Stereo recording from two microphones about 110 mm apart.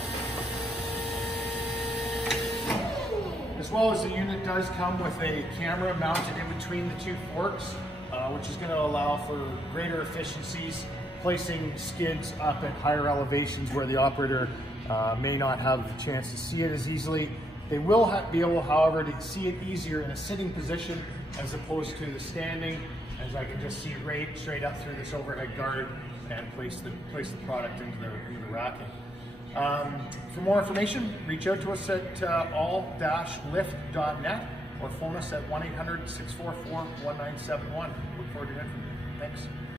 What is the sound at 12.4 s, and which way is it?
Speech, 25° left (ahead or behind).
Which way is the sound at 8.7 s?
15° left (ahead or behind).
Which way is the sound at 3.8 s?
Centre (ahead or behind).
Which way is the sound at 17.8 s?
5° left (ahead or behind).